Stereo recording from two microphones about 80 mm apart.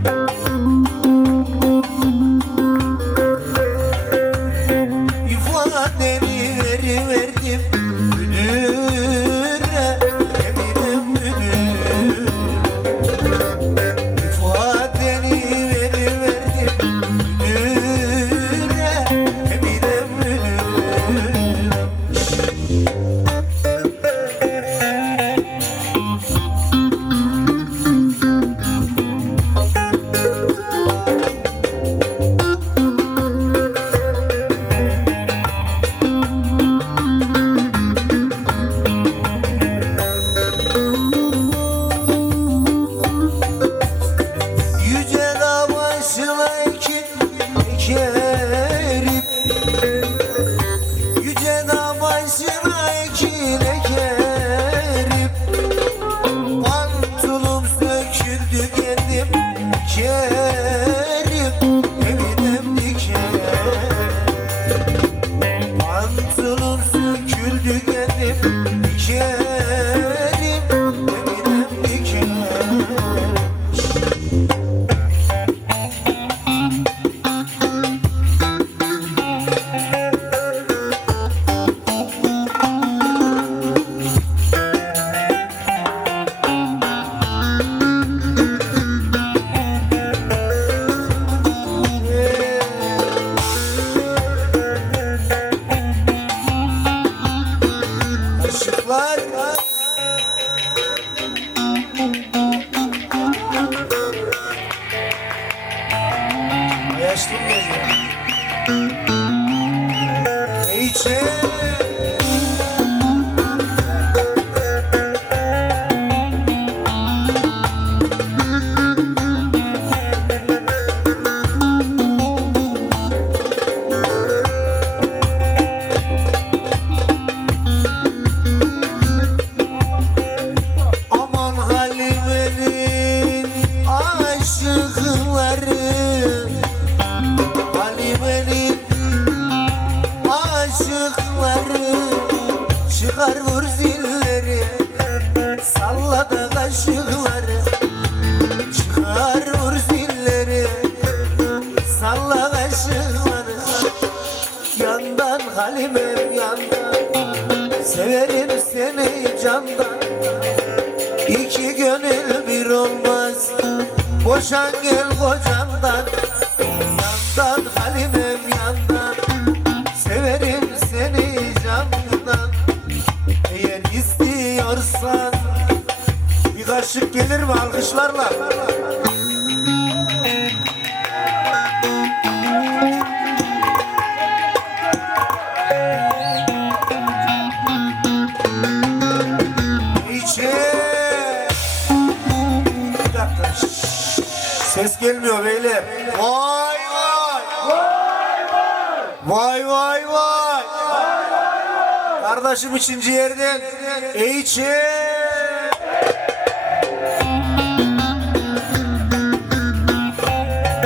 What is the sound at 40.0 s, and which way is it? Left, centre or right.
Music, centre.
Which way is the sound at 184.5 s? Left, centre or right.
Left.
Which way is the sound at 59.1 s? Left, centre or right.
Right.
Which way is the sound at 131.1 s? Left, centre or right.
Right.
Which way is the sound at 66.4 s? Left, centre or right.
Right.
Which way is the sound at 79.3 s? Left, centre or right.
Right.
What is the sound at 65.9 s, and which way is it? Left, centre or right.
Music, centre.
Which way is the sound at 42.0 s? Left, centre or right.
Right.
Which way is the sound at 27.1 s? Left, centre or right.
Right.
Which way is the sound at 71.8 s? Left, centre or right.
Right.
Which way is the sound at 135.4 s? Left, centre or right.
Right.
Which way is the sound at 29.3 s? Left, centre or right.
Right.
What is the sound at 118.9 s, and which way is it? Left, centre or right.
Music, right.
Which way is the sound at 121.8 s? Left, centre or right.
Right.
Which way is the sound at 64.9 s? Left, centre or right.
Right.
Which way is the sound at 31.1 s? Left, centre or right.
Centre.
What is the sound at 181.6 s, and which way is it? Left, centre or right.
Music, left.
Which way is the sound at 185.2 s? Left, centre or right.
Centre.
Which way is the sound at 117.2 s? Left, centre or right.
Right.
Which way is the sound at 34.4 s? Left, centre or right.
Right.